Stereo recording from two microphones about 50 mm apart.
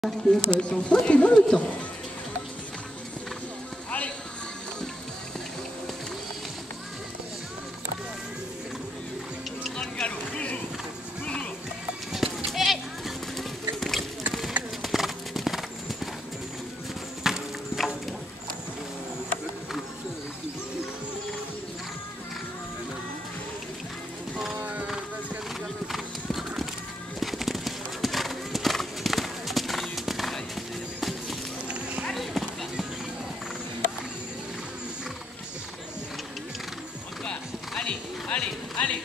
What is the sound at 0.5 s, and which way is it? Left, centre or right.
Speech, left.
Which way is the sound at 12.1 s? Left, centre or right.
Centre.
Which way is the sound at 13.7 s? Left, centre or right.
Centre.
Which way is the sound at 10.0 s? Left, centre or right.
Left.